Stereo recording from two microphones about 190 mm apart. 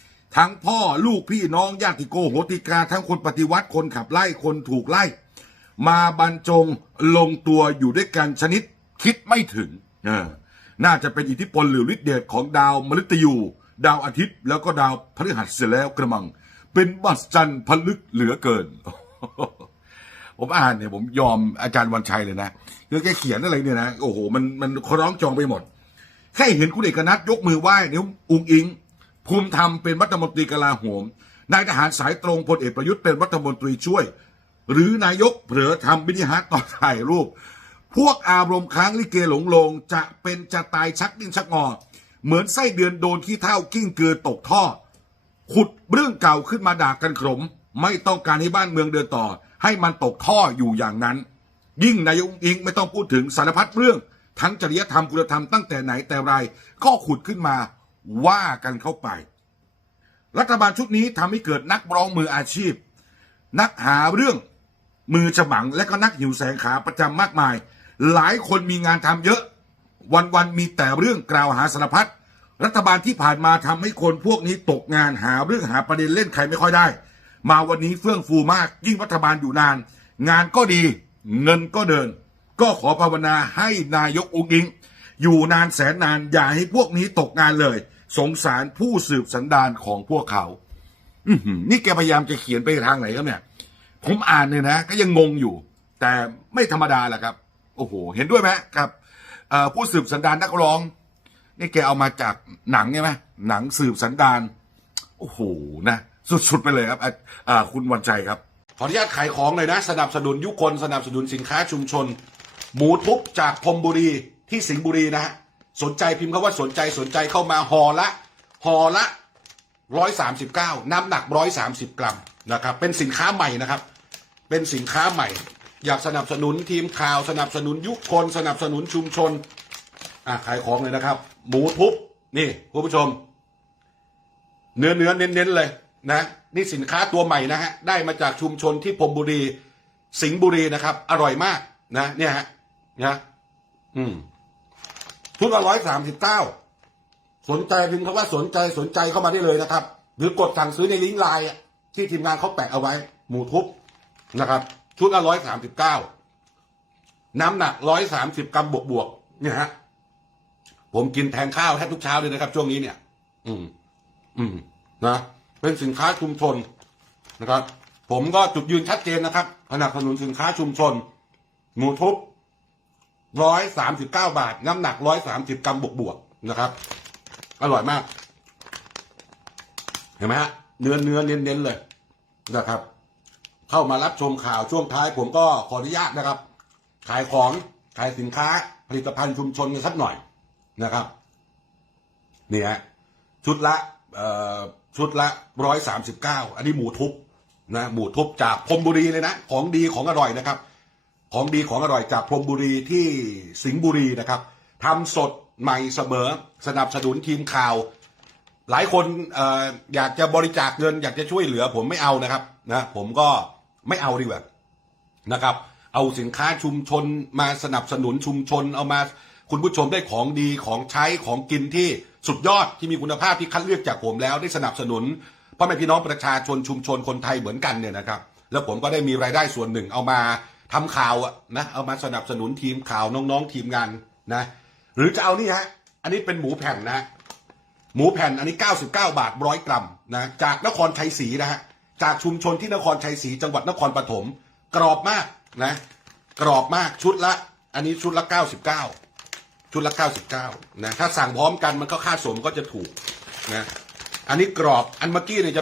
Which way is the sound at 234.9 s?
10° left (ahead or behind).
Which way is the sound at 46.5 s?
10° left (ahead or behind).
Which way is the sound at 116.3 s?
Centre (ahead or behind).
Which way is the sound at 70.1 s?
15° left (ahead or behind).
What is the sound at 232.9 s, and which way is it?
Speech, centre (ahead or behind).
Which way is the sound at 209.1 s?
5° right (ahead or behind).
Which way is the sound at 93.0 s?
10° left (ahead or behind).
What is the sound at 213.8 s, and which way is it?
Speech, 15° right (ahead or behind).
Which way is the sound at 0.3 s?
15° left (ahead or behind).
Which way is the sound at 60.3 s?
15° left (ahead or behind).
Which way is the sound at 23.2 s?
15° left (ahead or behind).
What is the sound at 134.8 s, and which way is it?
Speech, centre (ahead or behind).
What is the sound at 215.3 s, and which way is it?
A man's voice, centre (ahead or behind).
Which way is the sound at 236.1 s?
Centre (ahead or behind).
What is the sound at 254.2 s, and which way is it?
Speech, centre (ahead or behind).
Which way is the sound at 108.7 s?
Centre (ahead or behind).